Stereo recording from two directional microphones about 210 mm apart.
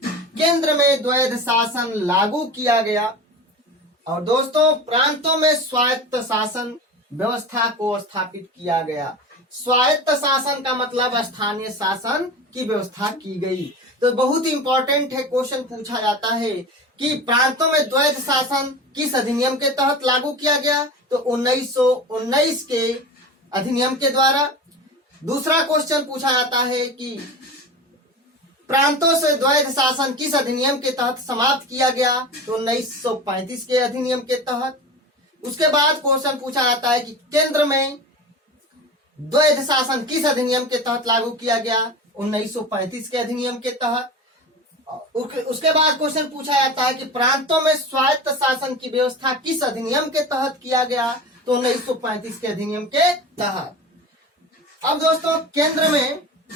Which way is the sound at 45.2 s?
25° right (ahead or behind).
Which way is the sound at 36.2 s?
20° right (ahead or behind).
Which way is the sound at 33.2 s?
20° right (ahead or behind).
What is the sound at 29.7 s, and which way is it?
Speech, 20° right (ahead or behind).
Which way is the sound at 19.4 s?
15° right (ahead or behind).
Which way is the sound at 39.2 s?
20° right (ahead or behind).